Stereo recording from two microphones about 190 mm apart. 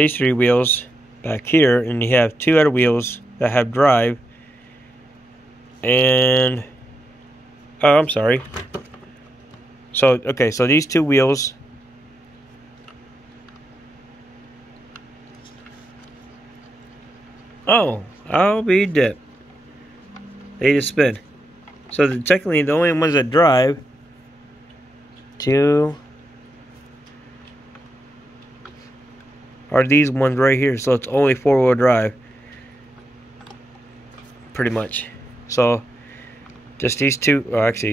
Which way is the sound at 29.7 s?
10° left (ahead or behind).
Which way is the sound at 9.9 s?
10° left (ahead or behind).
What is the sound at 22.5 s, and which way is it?
Speech, 10° left (ahead or behind).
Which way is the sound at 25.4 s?
15° left (ahead or behind).